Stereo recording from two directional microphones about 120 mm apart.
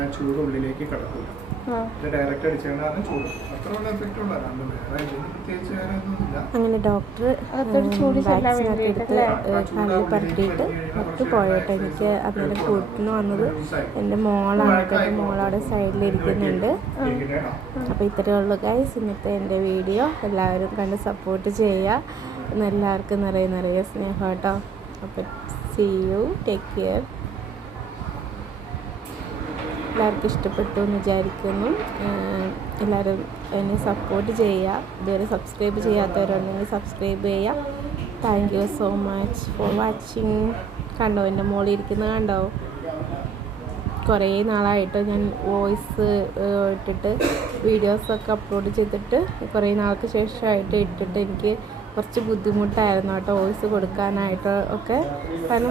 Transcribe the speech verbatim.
ചൂട് ഉള്ളിലേക്ക് കിടക്കില്ല, ഡയറക്റ്റ് അടിച്ചാണ് ചൂട് അത്ര നല്ല എഫക്റ്റ് ഉള്ളതാണ്. വേറെ പ്രത്യേകിച്ച് വേറെ ഒന്നുമില്ല. അങ്ങനെ ഡോക്ടർ വാക്സിനൊക്കെ എടുത്ത് കണ്ണിൽ പരട്ടിയിട്ട് ഡോക്ടർ പോയോട്ടെ. എനിക്ക് അതിൻ്റെ കൂട്ടിന് വന്നത് എൻ്റെ മോളാണ് കേട്ടോ. മോളവിടെ സൈഡിലിരിക്കുന്നുണ്ട്. അപ്പോൾ ഇത്രയേ ഉള്ളൂ ഗൈസ് ഇന്നത്തെ എൻ്റെ വീഡിയോ. എല്ലാവരും കണ്ട് സപ്പോർട്ട് ചെയ്യുക. എല്ലാവർക്കും നിറയെ നിറയെ സ്നേഹം കേട്ടോ. അപ്പോൾ സീ യു, ടേക്ക് കെയർ. എല്ലാവർക്കും ഇഷ്ടപ്പെട്ടു എന്ന് വിചാരിക്കുന്നു. എല്ലാവരും എന്നെ സപ്പോർട്ട് ചെയ്യുക. ഇതുവരെ സബ്സ്ക്രൈബ് ചെയ്യാത്തവരുണ്ടെങ്കിൽ സബ്സ്ക്രൈബ് ചെയ്യുക. Thank you so much for watching. കണ്ടോ എൻ്റെ മോളിൽ ഇരിക്കുന്നത് കണ്ടോ? കുറേ നാളായിട്ട് ഞാൻ വോയിസ് ഇട്ടിട്ട് വീഡിയോസൊക്കെ അപ്ലോഡ് ചെയ്തിട്ട് കുറേ നാൾക്ക് ശേഷമായിട്ട് ഇട്ടിട്ട് എനിക്ക് കുറച്ച് ബുദ്ധിമുട്ടായിരുന്നു കേട്ടോ വോയിസ് കൊടുക്കാനായിട്ട് ഒക്കെ. കാരണം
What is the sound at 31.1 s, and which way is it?
Speech, 35° right (ahead or behind).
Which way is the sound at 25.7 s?
30° right (ahead or behind).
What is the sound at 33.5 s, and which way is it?
Speech, 40° right (ahead or behind).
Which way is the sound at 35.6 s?
45° right (ahead or behind).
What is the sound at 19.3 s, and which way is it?
A woman's voice, 25° right (ahead or behind).